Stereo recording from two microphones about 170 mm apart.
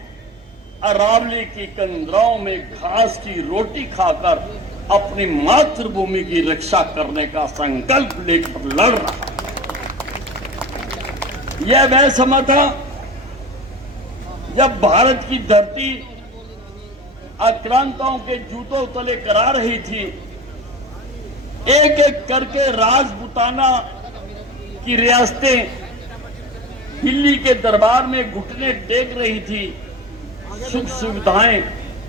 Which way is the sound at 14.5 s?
40° right (ahead or behind).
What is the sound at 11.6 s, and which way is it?
A man's voice, 35° right (ahead or behind).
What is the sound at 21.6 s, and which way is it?
A man's voice, 40° right (ahead or behind).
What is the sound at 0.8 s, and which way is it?
A man's voice, 40° right (ahead or behind).